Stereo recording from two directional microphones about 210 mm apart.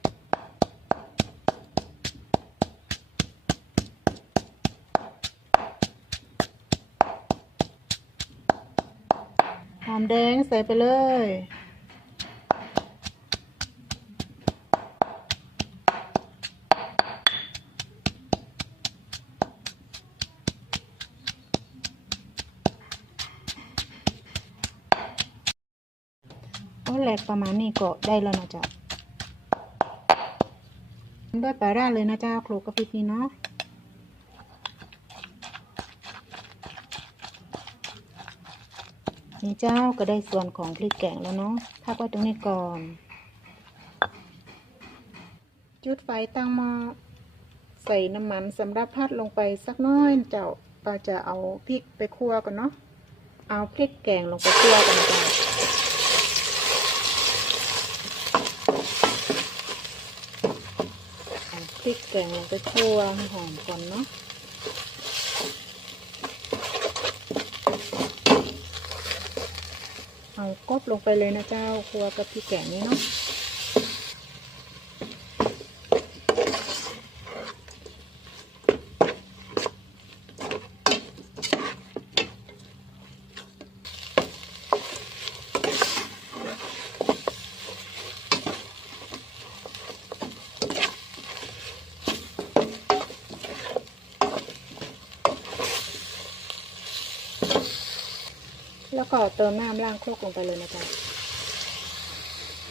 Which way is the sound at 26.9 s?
5° right (ahead or behind).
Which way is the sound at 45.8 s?
25° right (ahead or behind).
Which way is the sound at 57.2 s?
10° right (ahead or behind).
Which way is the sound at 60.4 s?
5° right (ahead or behind).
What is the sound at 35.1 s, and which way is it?
Tick-tock, 25° right (ahead or behind).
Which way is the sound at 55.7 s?
10° right (ahead or behind).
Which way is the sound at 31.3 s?
5° right (ahead or behind).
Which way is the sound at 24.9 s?
20° right (ahead or behind).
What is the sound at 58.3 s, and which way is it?
Stir, 10° right (ahead or behind).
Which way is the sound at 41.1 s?
5° right (ahead or behind).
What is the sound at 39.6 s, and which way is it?
Speech, 5° right (ahead or behind).